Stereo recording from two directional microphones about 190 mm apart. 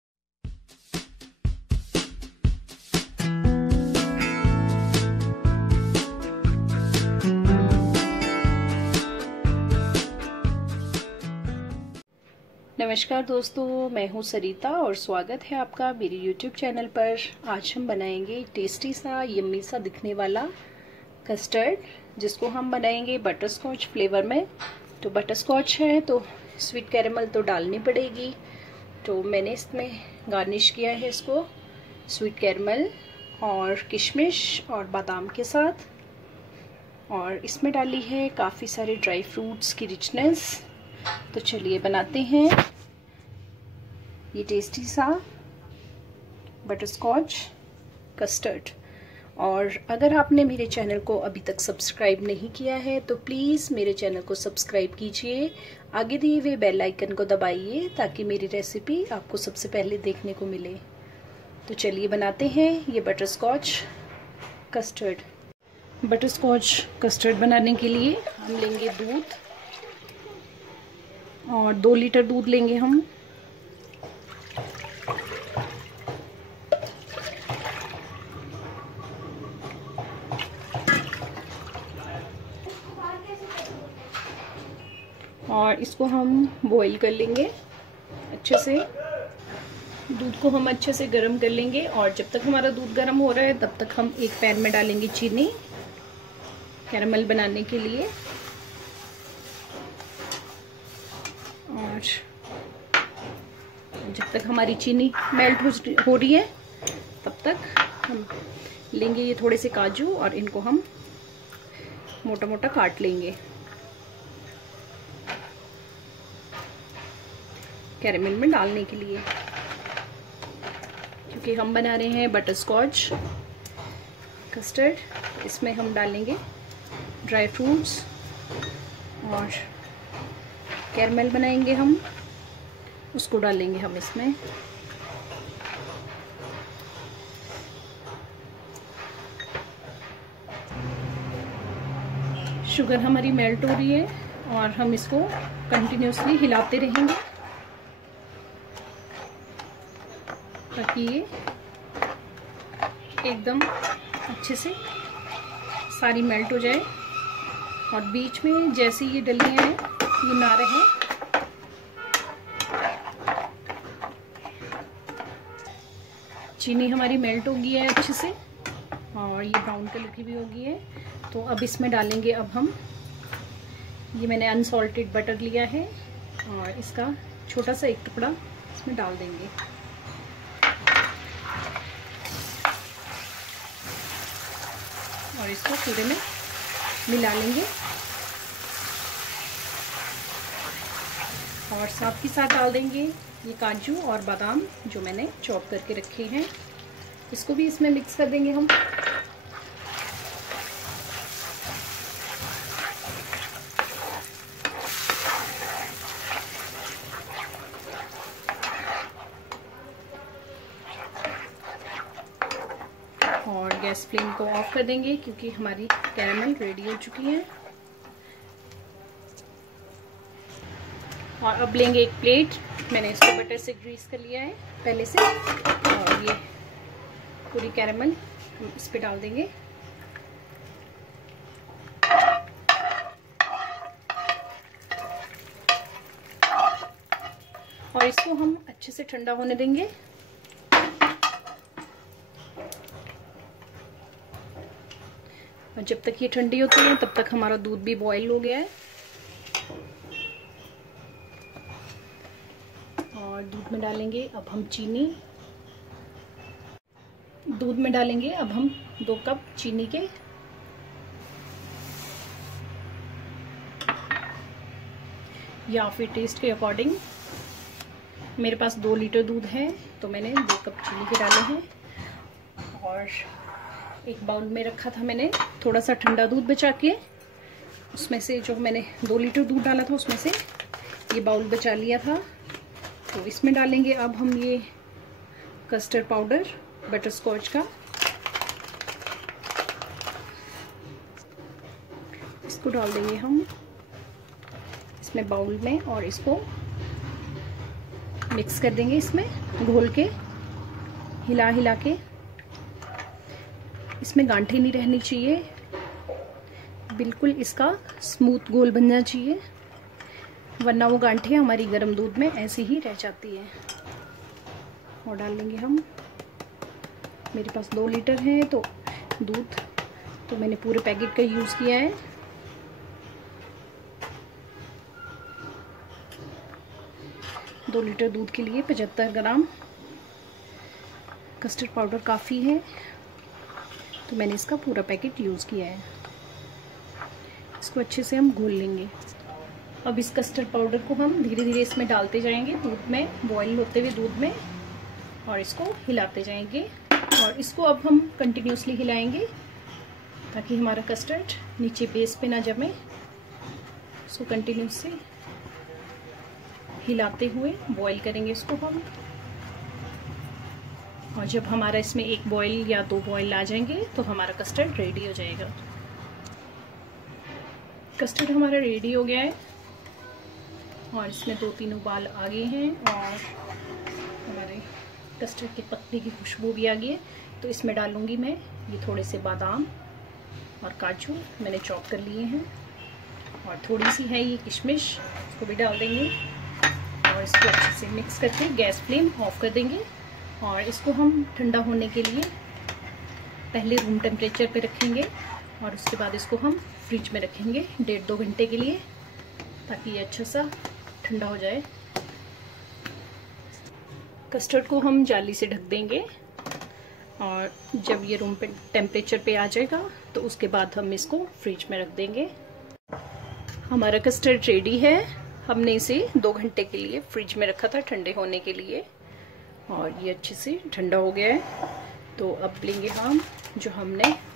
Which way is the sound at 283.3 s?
50° right (ahead or behind).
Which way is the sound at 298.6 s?
50° right (ahead or behind).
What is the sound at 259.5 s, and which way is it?
A woman's voice, 35° right (ahead or behind).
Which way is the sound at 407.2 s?
50° right (ahead or behind).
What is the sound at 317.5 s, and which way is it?
Speech, 50° right (ahead or behind).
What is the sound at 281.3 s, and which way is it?
Speech, 50° right (ahead or behind).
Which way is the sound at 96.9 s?
45° right (ahead or behind).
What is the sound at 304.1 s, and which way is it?
Speech, 50° right (ahead or behind).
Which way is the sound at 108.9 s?
50° right (ahead or behind).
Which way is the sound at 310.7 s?
50° right (ahead or behind).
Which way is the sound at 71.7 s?
50° right (ahead or behind).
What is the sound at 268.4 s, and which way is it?
Speech, 45° right (ahead or behind).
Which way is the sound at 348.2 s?
40° right (ahead or behind).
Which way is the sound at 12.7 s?
Centre (ahead or behind).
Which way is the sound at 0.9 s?
Centre (ahead or behind).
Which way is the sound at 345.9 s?
40° right (ahead or behind).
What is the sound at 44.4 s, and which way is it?
A woman's voice, centre (ahead or behind).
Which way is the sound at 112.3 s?
50° right (ahead or behind).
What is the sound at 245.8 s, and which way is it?
Cutlery, 50° right (ahead or behind).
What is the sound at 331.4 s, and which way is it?
A woman's voice, 50° right (ahead or behind).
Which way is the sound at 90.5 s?
35° right (ahead or behind).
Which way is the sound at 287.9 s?
15° right (ahead or behind).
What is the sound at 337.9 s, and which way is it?
A woman's voice, 50° right (ahead or behind).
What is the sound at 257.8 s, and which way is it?
A woman's voice, 40° right (ahead or behind).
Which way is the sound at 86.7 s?
40° right (ahead or behind).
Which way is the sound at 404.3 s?
50° right (ahead or behind).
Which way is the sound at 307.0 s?
50° right (ahead or behind).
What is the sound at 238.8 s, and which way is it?
Cutlery, 50° right (ahead or behind).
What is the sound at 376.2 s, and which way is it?
A woman's voice, 45° right (ahead or behind).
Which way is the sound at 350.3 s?
40° right (ahead or behind).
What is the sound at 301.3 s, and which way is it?
Speech, 50° right (ahead or behind).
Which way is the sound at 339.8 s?
45° right (ahead or behind).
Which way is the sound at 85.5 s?
35° right (ahead or behind).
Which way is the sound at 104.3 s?
50° right (ahead or behind).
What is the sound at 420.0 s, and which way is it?
Speech, 50° right (ahead or behind).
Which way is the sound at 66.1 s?
45° right (ahead or behind).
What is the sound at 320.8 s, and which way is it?
Speech, 50° right (ahead or behind).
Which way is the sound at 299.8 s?
50° right (ahead or behind).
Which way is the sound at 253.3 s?
30° right (ahead or behind).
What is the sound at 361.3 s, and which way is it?
A woman's voice, 45° right (ahead or behind).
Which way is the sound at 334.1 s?
50° right (ahead or behind).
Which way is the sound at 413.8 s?
50° right (ahead or behind).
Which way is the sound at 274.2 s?
45° right (ahead or behind).